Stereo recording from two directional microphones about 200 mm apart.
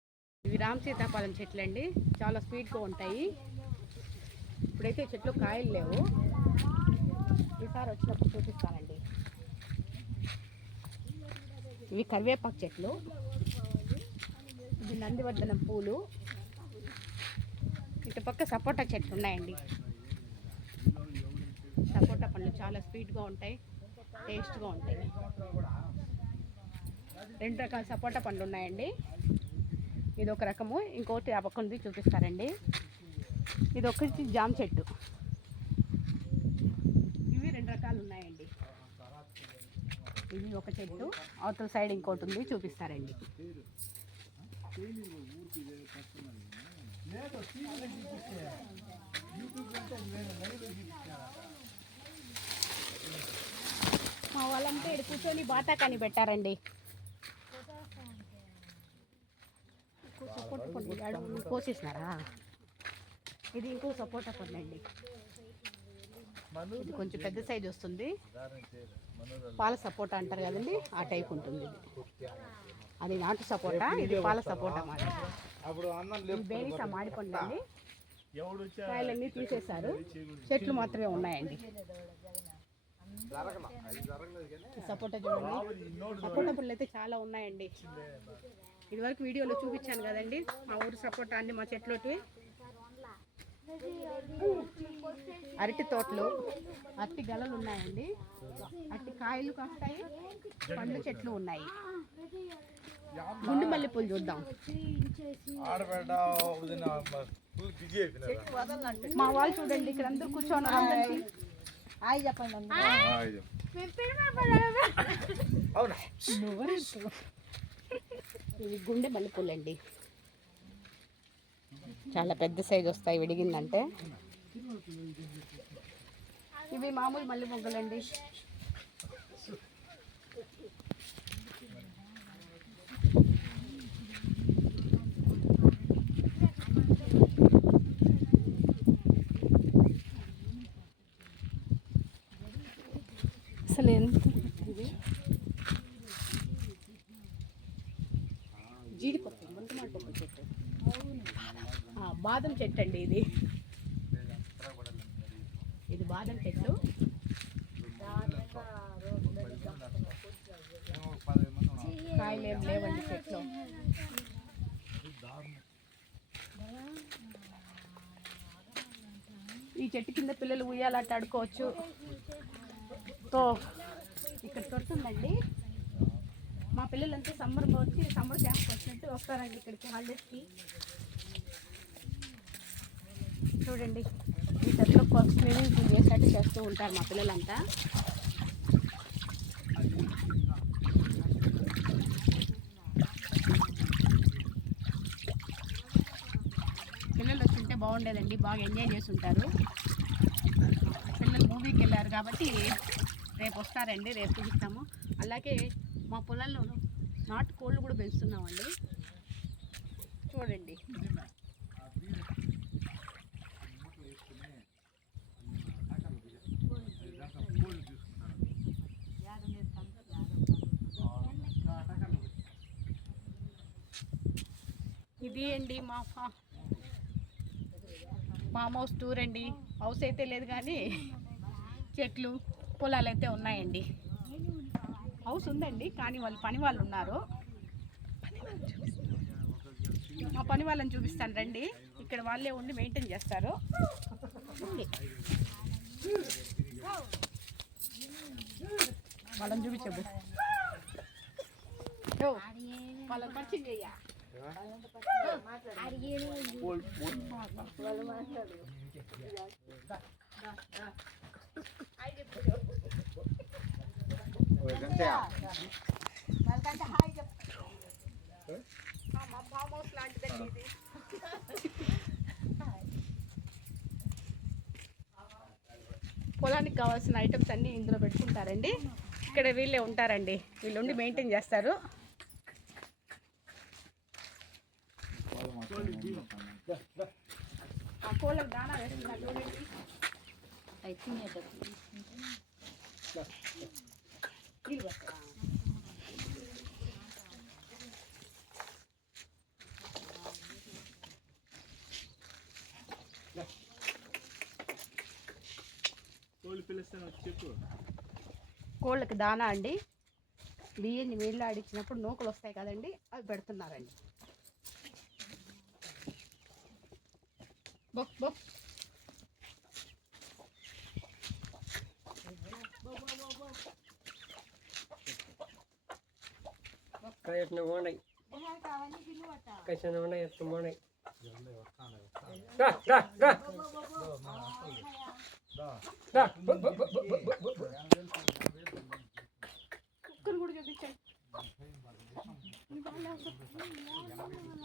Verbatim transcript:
ఇవి రామ సీతాఫలం చెట్లు అండి, చాలా స్వీట్గా ఉంటాయి. ఇప్పుడైతే చెట్లు కాయలు లేవు, ఈసారి వచ్చినప్పుడు చూపిస్తానండి. ఇవి కరివేపాకు చెట్లు, ఇది నందివర్ధనం పూలు. ఇటు పక్క సపోటా చెట్లు ఉన్నాయండి. సపోటా పండ్లు చాలా స్వీట్గా ఉంటాయి, టేస్ట్గా ఉంటాయి. రెండు రకాల సపోటా పండ్లు ఉన్నాయండి. ఇది ఒక రకము, ఇంకోటి ఆ పక్క ఉంది చూపిస్తారండి. ఇది ఒకటి జామ చెట్టు. ఇవి రెండు రకాలు ఉన్నాయండి. ఇది ఒక చెట్టు, అవతల సైడ్ ఇంకోటి ఉంది చూపిస్తారండి. మా వాళ్ళంతా ఇక్కడ కూర్చొని బాటా కానీ పెట్టారండి. సపోటా పండు కోసేసినారా? ఇది ఇంకో సపోటా పండు అండి. ఇది కొంచెం పెద్ద సైజు వస్తుంది, పాల సపోటా అంటారు కదండి, ఆ టైప్ ఉంటుంది. అది నాటు సపోటా, ఇది పాల సపోటా మాట. బేనిసా మాడిపండు అండి. కాయలన్నీ తీసేశారు, చెట్లు మాత్రమే ఉన్నాయండి. సపోటా చూడండి, సపోటా పళ్ళు అయితే చాలా ఉన్నాయండి. ఇదివరకు వీడియోలో చూపించాను కదండి మా ఊరు సపోటా అన్ని మా చెట్లోటి. అరటి తోటలు, అరటి గలలు ఉన్నాయండి. అరటి కాయలు కాస్తాయి, పండ్ల చెట్లు ఉన్నాయి. గుండు మల్లెపూలు చూద్దాం. మా వాళ్ళు చూడండి ఇక్కడ అందరూ కూర్చోన్నారు. హాయ్ చెప్పండి. ఇవి గుండె మల్లెపూలు అండి, చాలా పెద్ద సైజు వస్తాయి విడిగిందంటే. ఇవి మామూలు మల్లె మొగ్గలండి. అసలు ఎంత జీడిపప్పు మంటమాట చెట్టు, బాదం చెట్టు అండి. ఇది ఇది బాదం చెట్టు. కాయలు ఏం లేవండి చెట్లు. ఈ చెట్టు కింద పిల్లలు ఉయ్యాలంటే ఆడుకోవచ్చు. తో ఇక్కడ దొరుకుతుందండి. మా పిల్లలంతా సమ్మర్ వచ్చి సమ్మర్ క్యాంప్ వచ్చినట్టు వస్తారండి ఇక్కడికి హాలిడేస్కి. చూడండి ఈ చెట్లు స్విమ్మింగ్ పూల్ చేసినట్టు చేస్తూ ఉంటారు మా పిల్లలంతా. పిల్లలు వచ్చింటే బాగుండేదండి, బాగా ఎంజాయ్ చేసి ఉంటారు. పిల్లలు మూవీకి వెళ్ళారు కాబట్టి రేపు వస్తారండి, రేపు చూపిస్తాము. అలాగే మా పొలంలో నాటు కోళ్ళు కూడా పెంచుతున్నామండి. చూడండి ఇది అండి మా ఫా ఫామ్ హౌస్ టూర్ అండి. హౌస్ అయితే లేదు కానీ చెట్లు పొలాలు అయితే ఉన్నాయండి. హౌస్ ఉందండి కానీ వాళ్ళు పని వాళ్ళు ఉన్నారు. మా పని వాళ్ళని చూపిస్తాను రండి. ఇక్కడ వాళ్ళే ఉండి మెయింటైన్ చేస్తారు. వాళ్ళని చూపించబు, వాళ్ళని పరిచయం చెయ్య. మా ఫామ్ హౌస్ లాంటిదండి ఇది. పొలానికి కావాల్సిన ఐటమ్స్ అన్నీ ఇందులో పెట్టుకుంటారండి. ఇక్కడ వీళ్ళే ఉంటారండి, వీళ్ళు ఉండి మెయింటైన్ చేస్తారు. ఆ కోళ్ళకి దానా వేస్తున్నారు చూడండి. కోళ్ళకి దానా అండి, బియ్యాన్ని నీళ్ళు ఆడించినప్పుడు నూకలు వస్తాయి కదండి, అవి పెడుతున్నారండి. బొక్ బొక్ కయట్న మోండై కయట్న మోండై ఎత్త మోండై దా దా దా దా కుక్కను కూడా చూపించండి.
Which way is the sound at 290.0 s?
65° right (ahead or behind).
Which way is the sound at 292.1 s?
60° right (ahead or behind).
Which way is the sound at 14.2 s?
65° right (ahead or behind).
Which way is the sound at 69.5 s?
15° right (ahead or behind).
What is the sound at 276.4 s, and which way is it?
Speech, 5° left (ahead or behind).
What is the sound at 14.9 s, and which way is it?
Speech, 15° left (ahead or behind).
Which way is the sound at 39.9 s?
55° right (ahead or behind).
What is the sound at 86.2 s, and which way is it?
Speech, 35° right (ahead or behind).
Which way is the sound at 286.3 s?
65° right (ahead or behind).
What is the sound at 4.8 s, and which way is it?
Speech, 5° right (ahead or behind).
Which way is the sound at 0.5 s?
5° left (ahead or behind).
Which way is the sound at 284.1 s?
55° right (ahead or behind).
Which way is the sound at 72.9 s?
25° right (ahead or behind).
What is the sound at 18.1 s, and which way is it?
Speech, 5° left (ahead or behind).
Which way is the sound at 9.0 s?
60° right (ahead or behind).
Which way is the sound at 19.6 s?
65° right (ahead or behind).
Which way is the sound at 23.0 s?
5° right (ahead or behind).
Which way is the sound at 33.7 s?
10° right (ahead or behind).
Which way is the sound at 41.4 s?
5° left (ahead or behind).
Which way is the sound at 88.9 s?
45° right (ahead or behind).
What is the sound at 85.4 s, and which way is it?
Speech, 10° left (ahead or behind).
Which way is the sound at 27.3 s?
Centre (ahead or behind).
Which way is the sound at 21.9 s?
10° right (ahead or behind).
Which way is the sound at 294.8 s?
55° right (ahead or behind).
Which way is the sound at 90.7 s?
65° right (ahead or behind).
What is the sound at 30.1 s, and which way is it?
Speech, 5° left (ahead or behind).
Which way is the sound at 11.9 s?
30° left (ahead or behind).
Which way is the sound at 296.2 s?
50° right (ahead or behind).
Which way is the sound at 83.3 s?
5° right (ahead or behind).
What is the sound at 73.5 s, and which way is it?
Speech, 10° right (ahead or behind).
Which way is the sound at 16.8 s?
55° right (ahead or behind).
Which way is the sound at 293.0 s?
55° right (ahead or behind).